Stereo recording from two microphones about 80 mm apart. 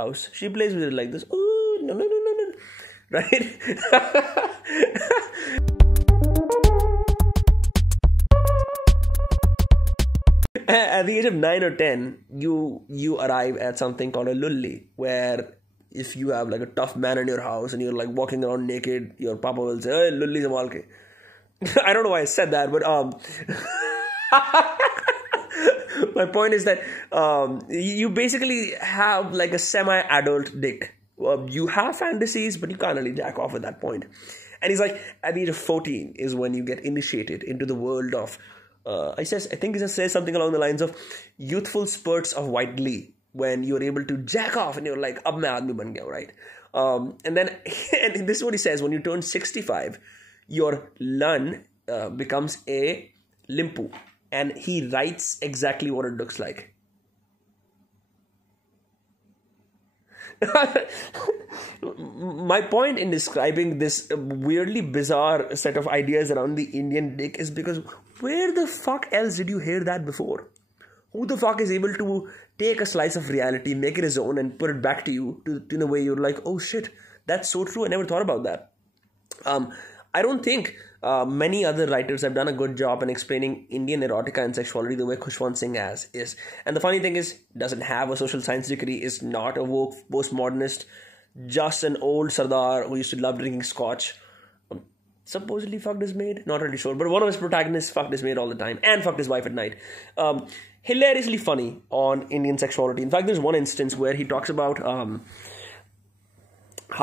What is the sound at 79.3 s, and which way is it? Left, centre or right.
Speech, left.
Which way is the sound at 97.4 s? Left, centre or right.
Left.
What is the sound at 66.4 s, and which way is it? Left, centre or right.
Speech, left.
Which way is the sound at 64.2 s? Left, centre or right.
Left.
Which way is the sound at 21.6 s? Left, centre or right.
Left.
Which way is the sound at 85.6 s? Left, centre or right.
Left.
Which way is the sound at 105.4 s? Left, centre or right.
Left.